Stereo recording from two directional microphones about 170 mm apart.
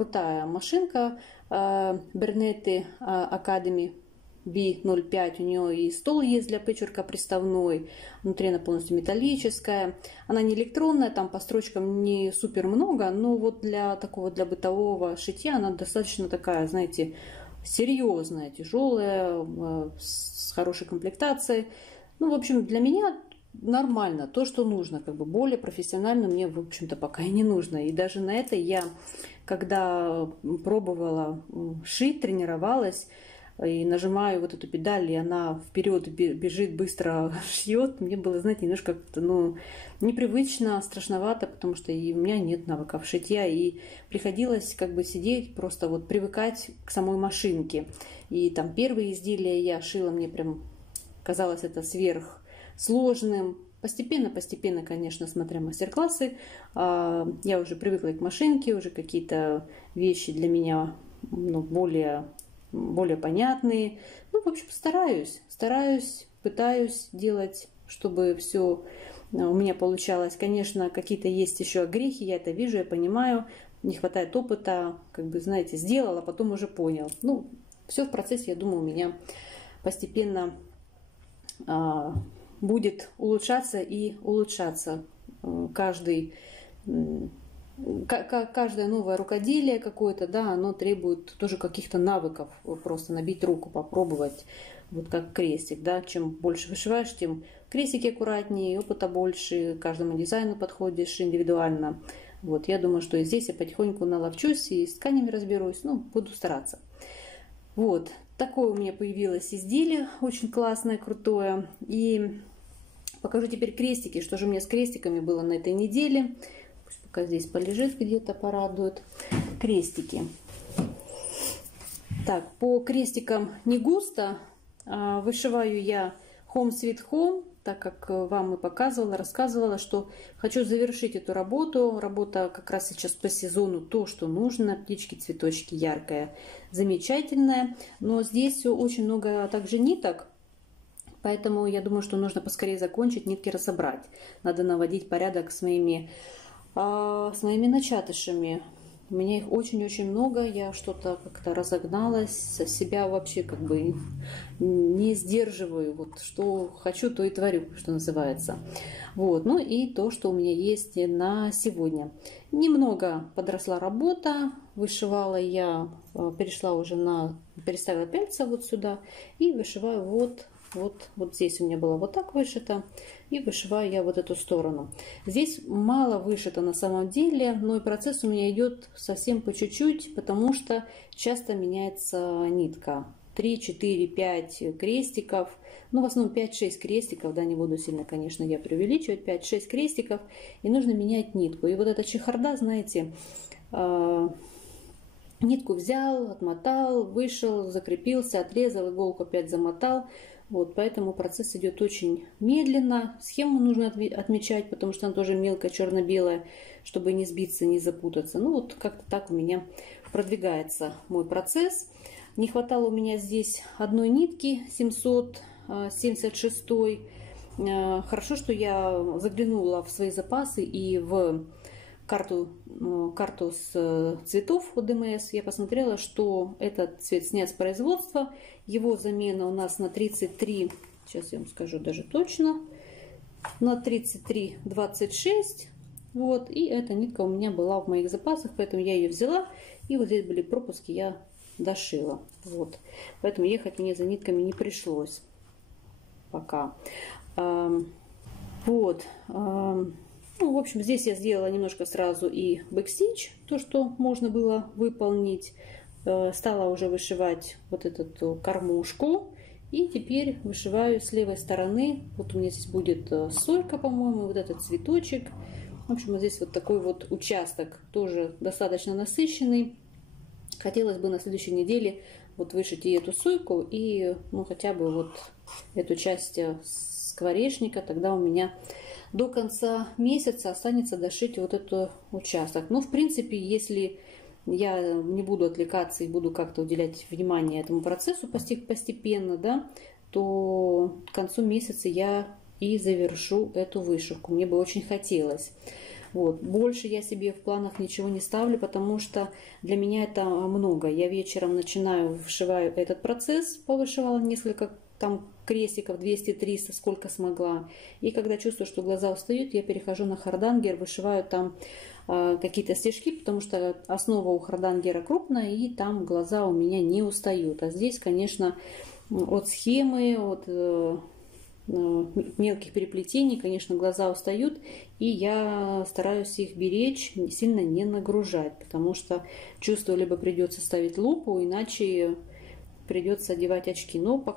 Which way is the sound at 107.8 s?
20° left (ahead or behind).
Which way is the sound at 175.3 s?
30° left (ahead or behind).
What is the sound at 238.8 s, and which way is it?
Speech, 35° left (ahead or behind).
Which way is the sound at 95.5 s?
15° left (ahead or behind).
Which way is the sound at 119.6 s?
10° left (ahead or behind).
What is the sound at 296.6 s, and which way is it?
Speech, 35° left (ahead or behind).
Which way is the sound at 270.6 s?
30° left (ahead or behind).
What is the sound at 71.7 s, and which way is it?
A woman's voice, 15° left (ahead or behind).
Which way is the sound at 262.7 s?
25° left (ahead or behind).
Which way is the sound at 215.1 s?
40° left (ahead or behind).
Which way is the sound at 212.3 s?
40° left (ahead or behind).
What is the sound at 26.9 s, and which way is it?
Speech, 15° left (ahead or behind).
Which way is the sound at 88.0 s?
20° left (ahead or behind).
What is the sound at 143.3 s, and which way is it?
Speech, 20° left (ahead or behind).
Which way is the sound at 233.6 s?
35° left (ahead or behind).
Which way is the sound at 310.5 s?
25° left (ahead or behind).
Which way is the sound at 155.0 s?
20° left (ahead or behind).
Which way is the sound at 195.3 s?
35° left (ahead or behind).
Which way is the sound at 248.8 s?
40° left (ahead or behind).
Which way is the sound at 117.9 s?
25° left (ahead or behind).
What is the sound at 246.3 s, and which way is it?
Speech, 40° left (ahead or behind).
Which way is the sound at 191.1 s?
30° left (ahead or behind).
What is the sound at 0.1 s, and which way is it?
A woman's voice, 20° left (ahead or behind).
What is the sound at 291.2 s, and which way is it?
Speech, 35° left (ahead or behind).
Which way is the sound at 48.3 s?
20° left (ahead or behind).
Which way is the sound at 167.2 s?
35° left (ahead or behind).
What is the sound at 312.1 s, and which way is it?
Speech, 35° left (ahead or behind).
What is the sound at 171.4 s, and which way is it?
Speech, 45° left (ahead or behind).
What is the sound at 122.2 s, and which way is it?
Speech, 20° left (ahead or behind).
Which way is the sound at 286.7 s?
35° left (ahead or behind).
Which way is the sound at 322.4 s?
30° left (ahead or behind).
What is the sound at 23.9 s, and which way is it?
A woman's voice, 30° left (ahead or behind).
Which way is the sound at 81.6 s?
15° left (ahead or behind).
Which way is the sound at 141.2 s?
20° left (ahead or behind).